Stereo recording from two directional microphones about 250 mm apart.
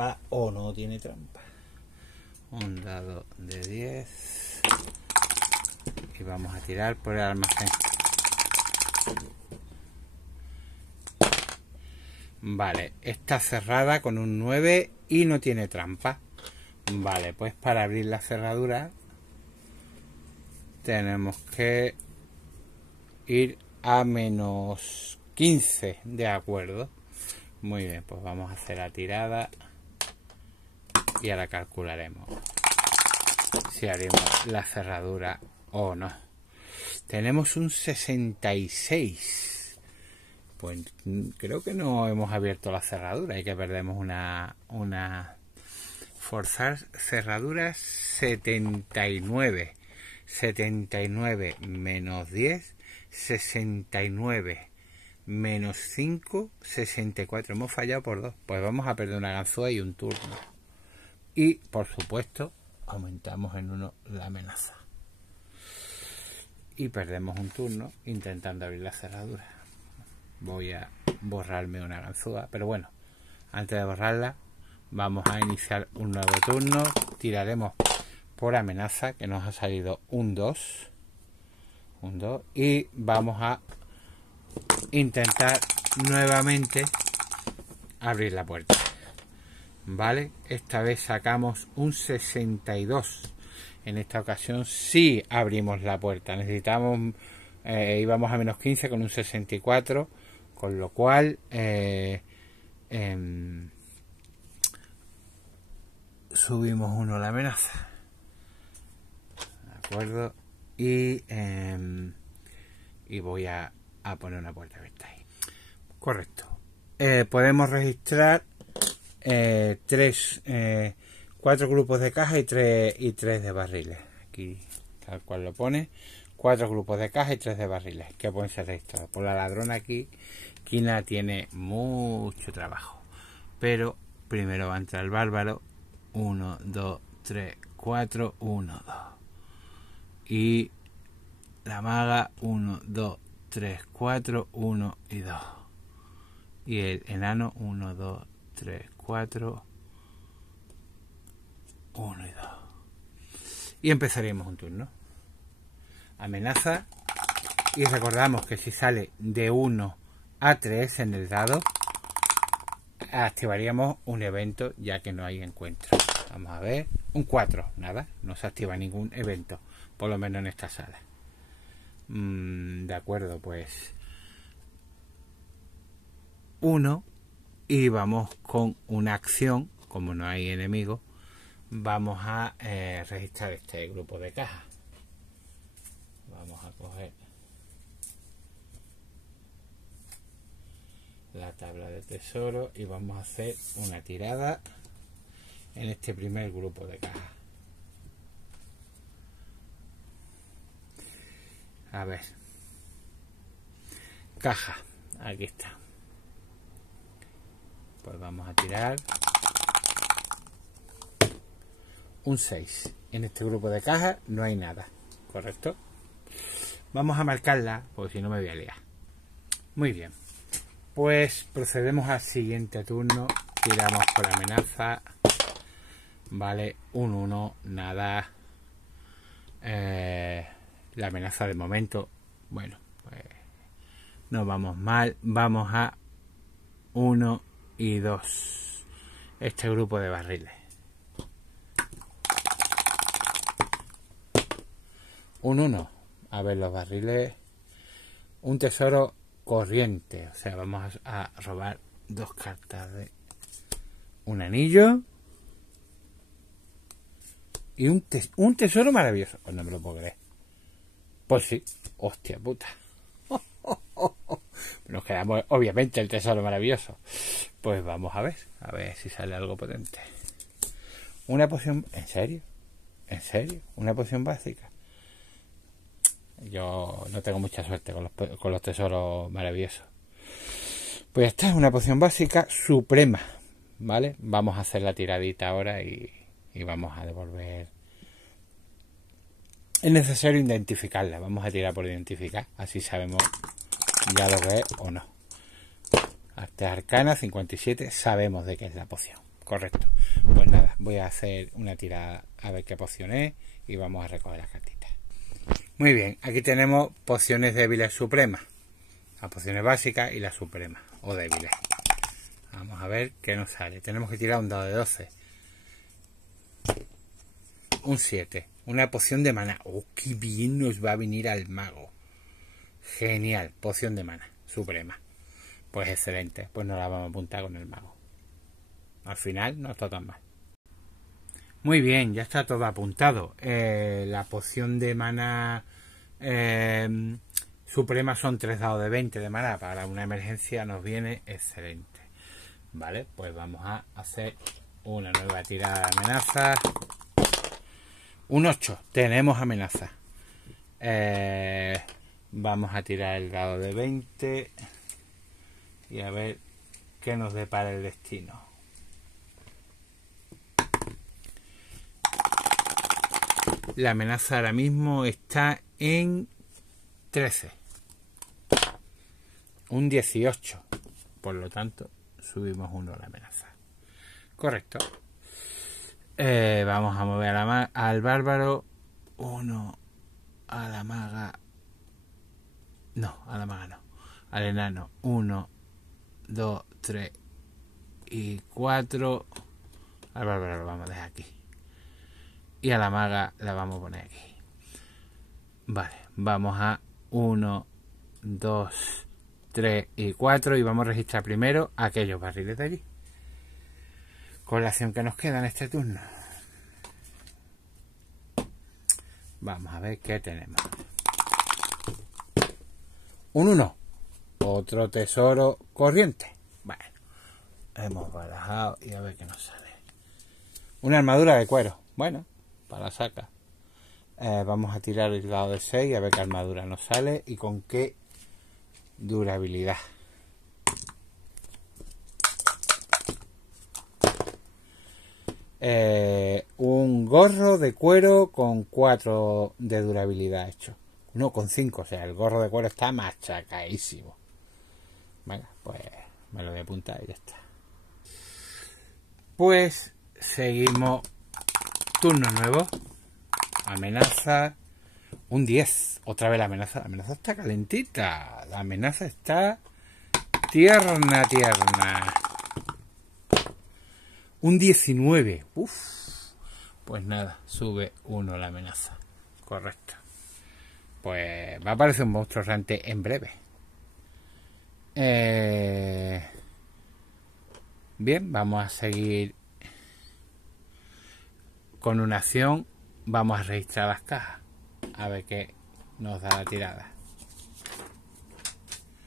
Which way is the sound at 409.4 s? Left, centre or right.
Centre.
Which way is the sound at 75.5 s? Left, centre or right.
Centre.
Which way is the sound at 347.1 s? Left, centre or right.
Centre.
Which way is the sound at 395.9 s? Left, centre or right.
Centre.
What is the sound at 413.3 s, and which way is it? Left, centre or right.
Speech, centre.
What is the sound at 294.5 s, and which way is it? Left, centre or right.
Speech, centre.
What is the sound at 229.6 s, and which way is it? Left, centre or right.
Speech, centre.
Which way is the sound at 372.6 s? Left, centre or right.
Centre.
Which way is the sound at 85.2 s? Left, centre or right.
Right.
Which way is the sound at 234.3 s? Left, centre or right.
Centre.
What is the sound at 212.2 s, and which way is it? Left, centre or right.
Speech, centre.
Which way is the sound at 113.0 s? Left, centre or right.
Centre.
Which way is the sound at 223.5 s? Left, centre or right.
Right.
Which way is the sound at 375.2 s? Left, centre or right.
Centre.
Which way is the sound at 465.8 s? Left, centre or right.
Centre.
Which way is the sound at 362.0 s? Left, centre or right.
Right.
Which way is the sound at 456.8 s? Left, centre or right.
Centre.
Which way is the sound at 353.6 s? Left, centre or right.
Centre.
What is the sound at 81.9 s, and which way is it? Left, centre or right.
Cap gun, centre.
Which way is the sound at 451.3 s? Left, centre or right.
Right.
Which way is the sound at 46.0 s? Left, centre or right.
Centre.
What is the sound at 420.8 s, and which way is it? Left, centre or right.
Speech, centre.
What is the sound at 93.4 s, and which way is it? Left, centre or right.
Speech, centre.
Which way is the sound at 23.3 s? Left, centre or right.
Centre.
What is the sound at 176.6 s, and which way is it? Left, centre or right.
Speech, centre.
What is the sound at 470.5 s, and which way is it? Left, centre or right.
Speech, centre.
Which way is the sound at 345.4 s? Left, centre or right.
Centre.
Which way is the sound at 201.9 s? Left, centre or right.
Centre.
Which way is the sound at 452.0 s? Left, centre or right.
Centre.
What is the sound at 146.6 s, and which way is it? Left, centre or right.
Speech, centre.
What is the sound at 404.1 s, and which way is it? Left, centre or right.
Speech, centre.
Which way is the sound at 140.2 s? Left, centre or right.
Centre.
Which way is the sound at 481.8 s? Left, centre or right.
Centre.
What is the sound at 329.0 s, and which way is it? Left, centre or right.
Speech, centre.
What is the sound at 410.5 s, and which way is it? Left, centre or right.
Typing, right.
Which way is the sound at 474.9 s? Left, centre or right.
Centre.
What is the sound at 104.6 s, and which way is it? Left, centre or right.
Clicking, centre.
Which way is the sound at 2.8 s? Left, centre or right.
Centre.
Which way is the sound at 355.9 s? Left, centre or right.
Centre.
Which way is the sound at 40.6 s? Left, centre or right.
Centre.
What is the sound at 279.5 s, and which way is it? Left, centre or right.
Speech, centre.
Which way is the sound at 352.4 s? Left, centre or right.
Centre.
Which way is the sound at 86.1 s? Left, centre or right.
Centre.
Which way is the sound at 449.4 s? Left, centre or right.
Centre.